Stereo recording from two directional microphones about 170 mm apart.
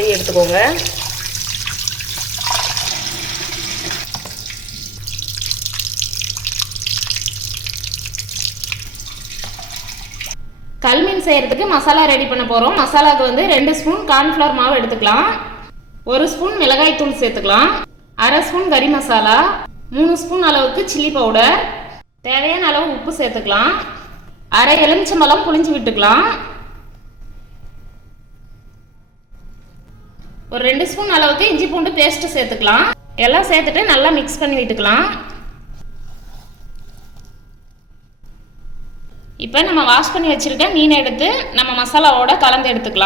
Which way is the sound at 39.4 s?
35° left (ahead or behind).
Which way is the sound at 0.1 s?
15° left (ahead or behind).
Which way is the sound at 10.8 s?
20° right (ahead or behind).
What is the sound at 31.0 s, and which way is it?
A woman's voice, 15° right (ahead or behind).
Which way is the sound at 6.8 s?
10° left (ahead or behind).